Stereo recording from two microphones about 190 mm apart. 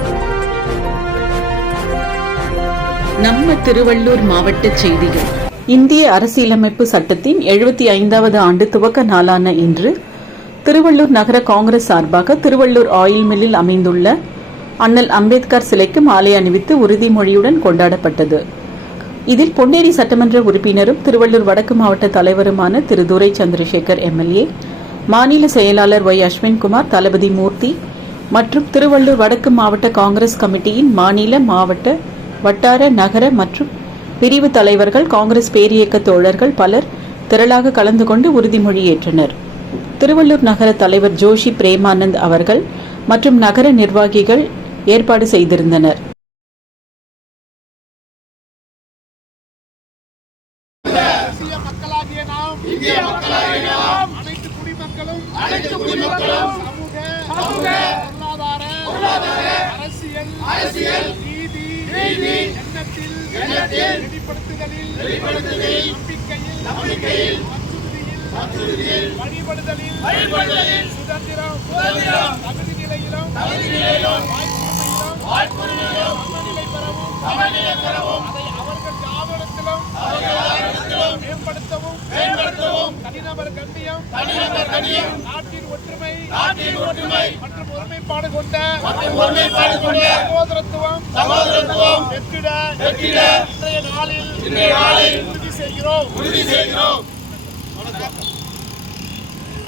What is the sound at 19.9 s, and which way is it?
A woman's voice, 15° right (ahead or behind).